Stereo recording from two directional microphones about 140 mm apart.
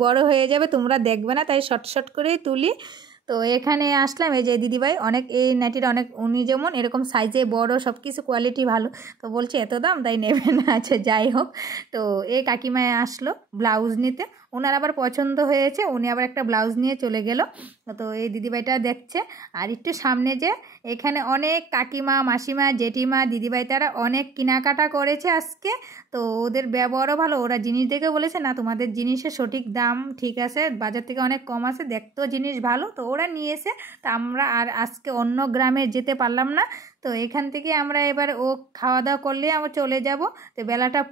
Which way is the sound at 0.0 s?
35° right (ahead or behind).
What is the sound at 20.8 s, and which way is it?
Speech, 20° right (ahead or behind).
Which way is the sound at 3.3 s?
30° right (ahead or behind).